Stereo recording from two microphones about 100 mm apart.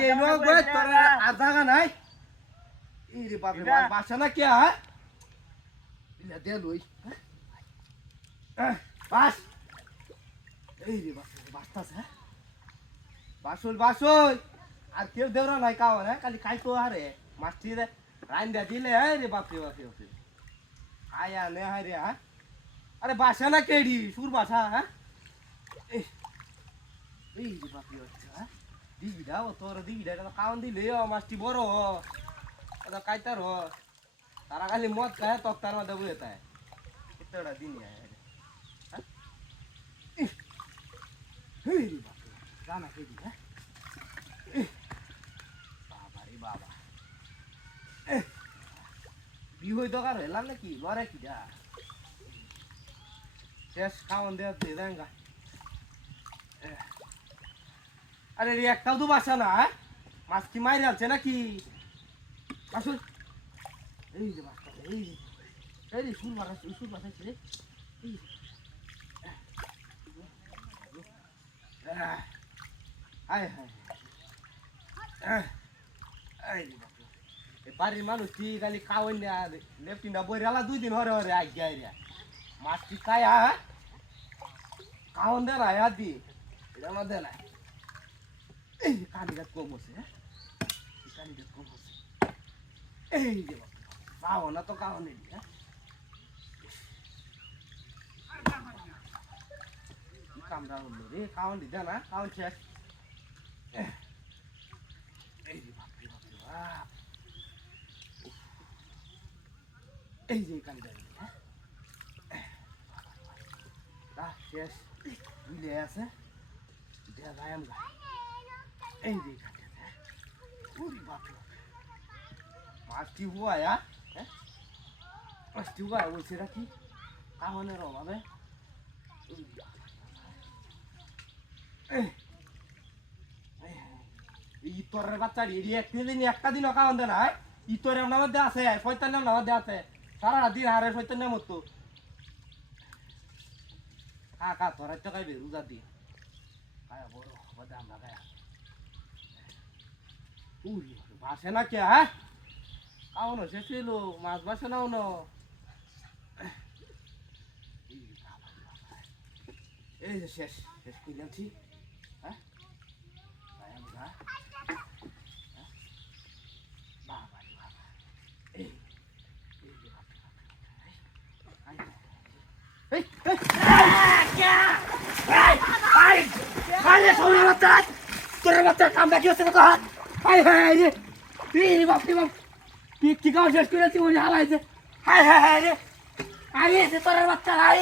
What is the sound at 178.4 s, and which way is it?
Speech, centre (ahead or behind).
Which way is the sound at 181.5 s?
Centre (ahead or behind).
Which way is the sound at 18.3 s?
30° left (ahead or behind).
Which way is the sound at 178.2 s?
15° right (ahead or behind).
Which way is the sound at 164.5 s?
Centre (ahead or behind).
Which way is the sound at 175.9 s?
10° right (ahead or behind).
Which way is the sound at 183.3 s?
Centre (ahead or behind).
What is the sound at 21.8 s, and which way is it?
A woman's voice, 35° left (ahead or behind).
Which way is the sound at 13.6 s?
35° left (ahead or behind).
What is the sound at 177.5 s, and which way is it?
Speech, centre (ahead or behind).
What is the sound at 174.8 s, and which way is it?
Dog, 5° right (ahead or behind).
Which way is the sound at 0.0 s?
25° left (ahead or behind).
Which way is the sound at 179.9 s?
Centre (ahead or behind).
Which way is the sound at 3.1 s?
25° left (ahead or behind).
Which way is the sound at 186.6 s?
20° left (ahead or behind).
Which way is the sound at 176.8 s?
Centre (ahead or behind).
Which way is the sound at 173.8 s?
30° left (ahead or behind).